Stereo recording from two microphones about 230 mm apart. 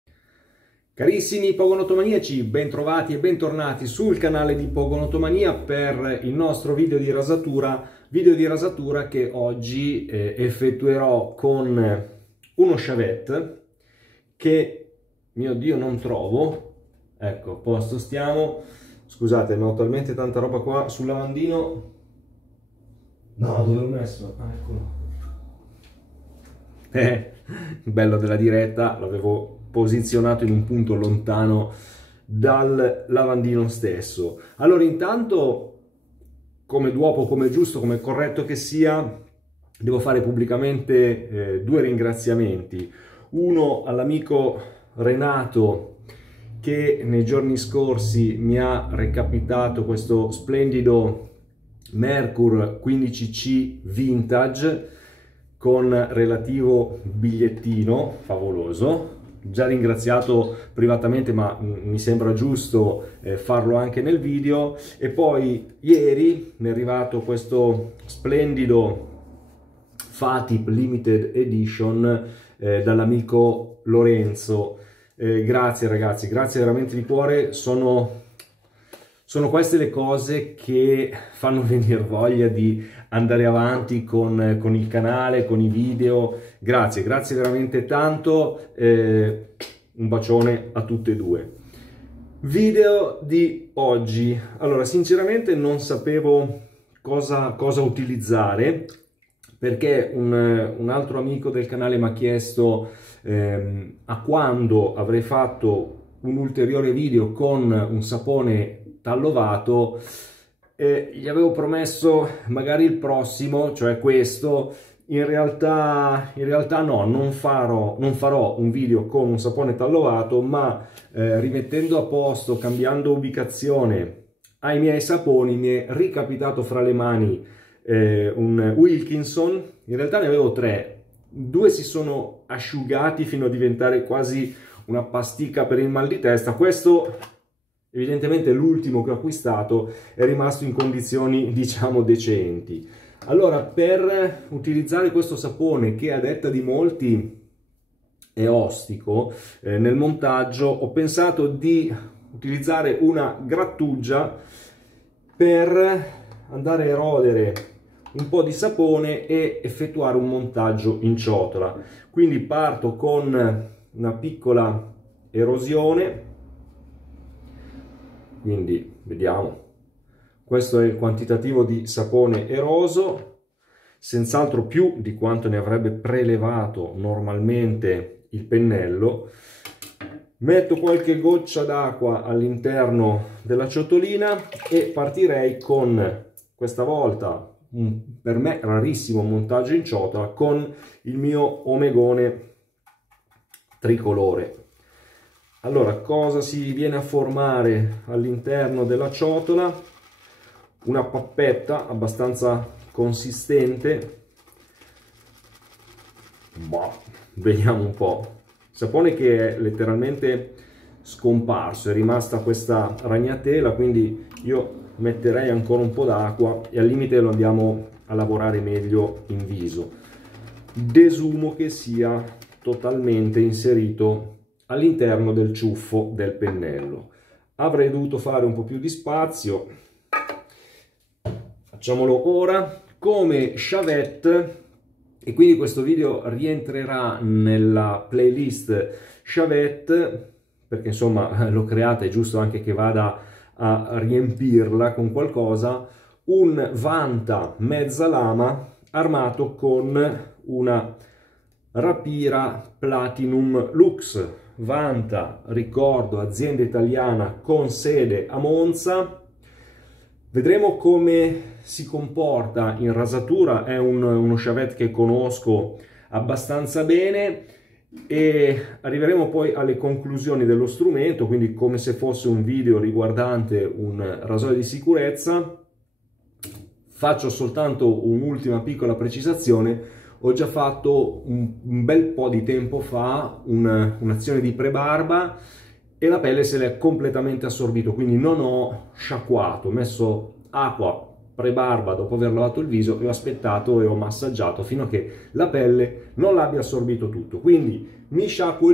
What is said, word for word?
Carissimi pogonotomaniaci, bentrovati e bentornati sul canale di Pogonotomania per il nostro video di rasatura, video di rasatura che oggi eh, effettuerò con uno chavette che, mio Dio, non trovo. Ecco, a posto stiamo. Scusate, ma ho talmente tanta roba qua sul lavandino. No, dove l'ho messo? Ah, eccolo. Eh, bello della diretta, l'avevo posizionato in un punto lontano dal lavandino stesso. Allora, intanto, come duopo, come giusto, come corretto che sia, devo fare pubblicamente eh, due ringraziamenti. Uno all'amico Renato, che nei giorni scorsi mi ha recapitato questo splendido Merkur quindici C Vintage con relativo bigliettino favoloso. Già ringraziato privatamente, ma mi sembra giusto eh, farlo anche nel video. E poi ieri mi è arrivato questo splendido Fatip Limited Edition eh, dall'amico Lorenzo. Eh, grazie ragazzi, grazie veramente di cuore. Sono, sono queste le cose che fanno venire voglia di andare avanti con, con il canale, con i video. Grazie, grazie veramente tanto. Eh, un bacione a tutte e due. Video di oggi. Allora, sinceramente non sapevo cosa, cosa utilizzare, perché un, un altro amico del canale mi ha chiesto ehm, a quando avrei fatto un ulteriore video con un sapone tallovato. Eh, gli avevo promesso magari il prossimo, cioè questo. In realtà, in realtà no, non farò, non farò un video con un sapone tallovato, ma eh, rimettendo a posto, cambiando ubicazione ai miei saponi, mi è ricapitato fra le mani eh, un Wilkinson. In realtà ne avevo tre, due si sono asciugati fino a diventare quasi una pasticca per il mal di testa. Questo evidentemente l'ultimo che ho acquistato è rimasto in condizioni, diciamo, decenti. Allora, per utilizzare questo sapone, che a detta di molti è ostico eh, nel montaggio, ho pensato di utilizzare una grattugia per andare a erodere un po' di sapone e effettuare un montaggio in ciotola. Quindi parto con una piccola erosione. Quindi vediamo, questo è il quantitativo di sapone eroso, senz'altro più di quanto ne avrebbe prelevato normalmente il pennello. Metto qualche goccia d'acqua all'interno della ciotolina e partirei con, questa volta, un, per me rarissimo montaggio in ciotola, con il mio omegone tricolore. Allora, cosa si viene a formare all'interno della ciotola? Una pappetta abbastanza consistente. Boh, vediamo un po'. Sapone che è letteralmente scomparso, è rimasta questa ragnatela, quindi io metterei ancora un po' d'acqua e al limite lo andiamo a lavorare meglio in viso. Desumo che sia totalmente inserito all'interno del ciuffo del pennello. Avrei dovuto fare un po' più di spazio, facciamolo ora. Come chavette, e quindi questo video rientrerà nella playlist chavette, perché insomma l'ho creata, è giusto anche che vada a riempirla con qualcosa. Un Vanta mezza lama armato con una rapira Platinum Lux. Vanta, ricordo, azienda italiana con sede a Monza. Vedremo come si comporta in rasatura. È un, uno chavette che conosco abbastanza bene e arriveremo poi alle conclusioni dello strumento, quindi come se fosse un video riguardante un rasoio di sicurezza. Faccio soltanto un'ultima piccola precisazione. Ho già fatto un, un bel po' di tempo fa un'azione un di prebarba e la pelle se l'è completamente assorbito, quindi non ho sciacquato, ho messo acqua prebarba dopo aver lavato il viso e ho aspettato e ho massaggiato fino a che la pelle non l'abbia assorbito tutto. Quindi mi sciacquo il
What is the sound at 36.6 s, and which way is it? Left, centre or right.
A man's voice, centre.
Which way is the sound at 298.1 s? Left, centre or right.
Centre.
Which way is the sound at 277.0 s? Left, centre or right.
Centre.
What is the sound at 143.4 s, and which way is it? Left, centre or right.
Speech, left.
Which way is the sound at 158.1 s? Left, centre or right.
Centre.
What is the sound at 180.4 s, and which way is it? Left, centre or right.
Speech, centre.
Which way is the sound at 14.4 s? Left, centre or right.
Centre.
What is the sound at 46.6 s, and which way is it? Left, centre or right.
Speech, centre.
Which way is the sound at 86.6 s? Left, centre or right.
Centre.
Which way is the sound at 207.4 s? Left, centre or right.
Centre.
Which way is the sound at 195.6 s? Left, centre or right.
Centre.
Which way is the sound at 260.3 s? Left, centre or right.
Centre.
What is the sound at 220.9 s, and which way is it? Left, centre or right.
Speech, centre.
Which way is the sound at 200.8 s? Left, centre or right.
Centre.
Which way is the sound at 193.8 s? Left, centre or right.
Centre.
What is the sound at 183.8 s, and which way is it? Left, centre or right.
Speech, centre.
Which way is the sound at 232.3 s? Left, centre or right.
Centre.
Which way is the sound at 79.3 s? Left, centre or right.
Centre.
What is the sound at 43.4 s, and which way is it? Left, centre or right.
Speech, centre.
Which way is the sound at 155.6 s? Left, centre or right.
Centre.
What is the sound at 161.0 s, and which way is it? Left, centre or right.
Speech, centre.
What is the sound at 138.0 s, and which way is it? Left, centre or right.
Speech, centre.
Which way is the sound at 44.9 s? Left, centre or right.
Centre.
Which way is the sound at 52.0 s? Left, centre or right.
Centre.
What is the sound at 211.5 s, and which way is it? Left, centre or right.
Speech, centre.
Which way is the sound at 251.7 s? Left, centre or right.
Centre.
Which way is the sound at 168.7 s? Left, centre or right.
Centre.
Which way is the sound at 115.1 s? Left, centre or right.
Centre.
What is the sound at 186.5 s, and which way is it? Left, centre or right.
Speech, centre.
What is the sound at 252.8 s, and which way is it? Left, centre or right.
Speech, centre.